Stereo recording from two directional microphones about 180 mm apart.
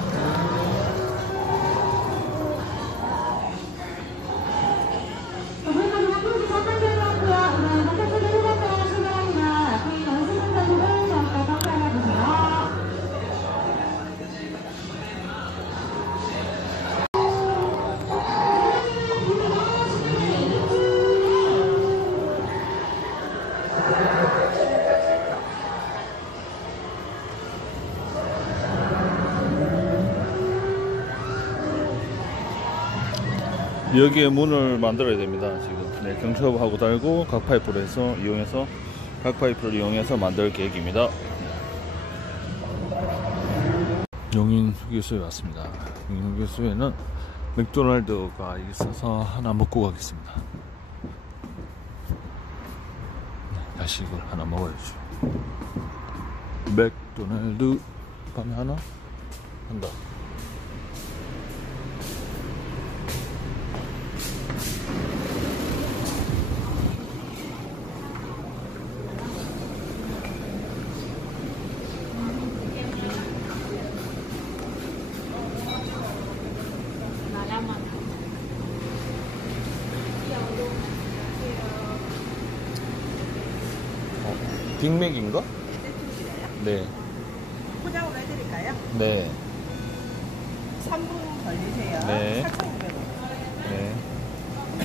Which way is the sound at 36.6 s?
30° left (ahead or behind).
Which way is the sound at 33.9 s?
25° left (ahead or behind).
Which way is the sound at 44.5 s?
25° left (ahead or behind).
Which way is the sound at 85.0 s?
15° right (ahead or behind).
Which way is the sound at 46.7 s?
25° left (ahead or behind).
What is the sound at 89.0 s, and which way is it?
Speech, 20° right (ahead or behind).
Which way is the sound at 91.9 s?
10° right (ahead or behind).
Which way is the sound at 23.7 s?
45° right (ahead or behind).